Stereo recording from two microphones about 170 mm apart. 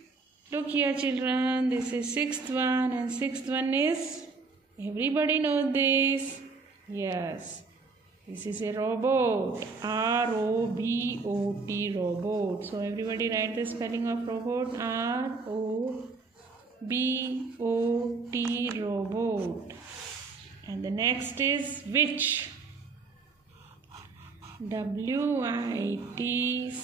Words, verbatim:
Look here children, this is sixth one and sixth one is, everybody knows this. Yes, this is a robot, R O B O T, robot. So everybody write the spelling of robot, R O B O T, robot. And the next is witch, W I T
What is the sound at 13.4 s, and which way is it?
A woman's voice, 15° right (ahead or behind).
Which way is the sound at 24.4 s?
20° right (ahead or behind).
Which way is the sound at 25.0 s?
15° right (ahead or behind).